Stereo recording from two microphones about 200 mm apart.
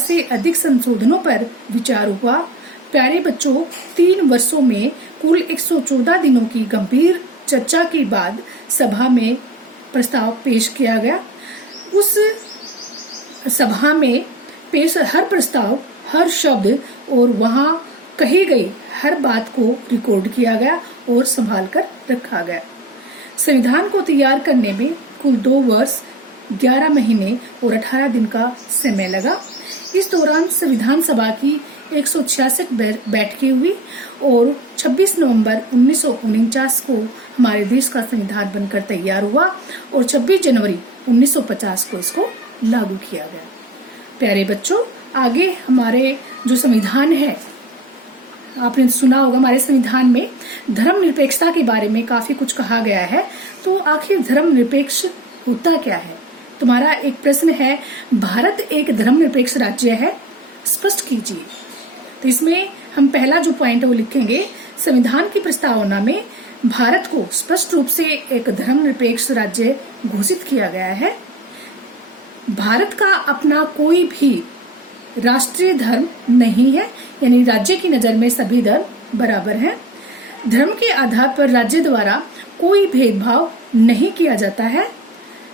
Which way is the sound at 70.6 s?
60° right (ahead or behind).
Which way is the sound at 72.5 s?
60° right (ahead or behind).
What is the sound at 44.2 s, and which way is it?
Speech, 60° right (ahead or behind).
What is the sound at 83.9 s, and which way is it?
A woman's voice, 60° right (ahead or behind).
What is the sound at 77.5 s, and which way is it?
A woman's voice, 60° right (ahead or behind).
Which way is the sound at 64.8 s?
60° right (ahead or behind).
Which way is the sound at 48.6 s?
55° right (ahead or behind).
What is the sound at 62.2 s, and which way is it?
Speech, 60° right (ahead or behind).